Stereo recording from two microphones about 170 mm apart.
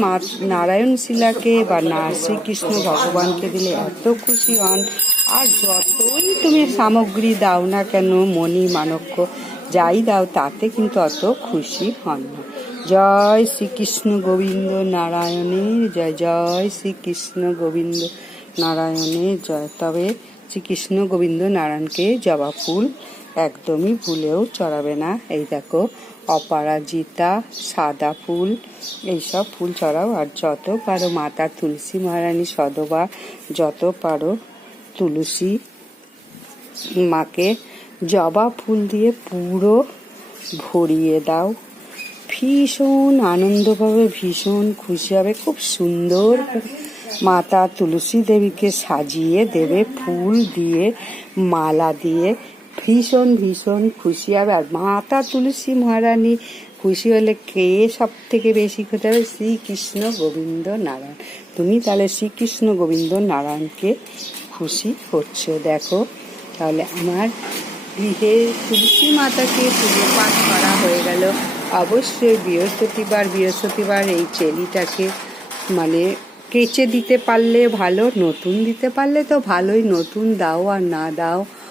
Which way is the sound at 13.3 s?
10° left (ahead or behind).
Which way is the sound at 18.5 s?
5° left (ahead or behind).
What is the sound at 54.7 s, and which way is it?
Speech, 5° right (ahead or behind).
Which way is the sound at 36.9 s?
Centre (ahead or behind).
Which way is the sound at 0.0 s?
Centre (ahead or behind).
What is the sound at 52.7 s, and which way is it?
Speech, 20° right (ahead or behind).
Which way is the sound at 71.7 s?
Centre (ahead or behind).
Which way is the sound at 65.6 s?
Centre (ahead or behind).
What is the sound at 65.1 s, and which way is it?
Speech, 15° left (ahead or behind).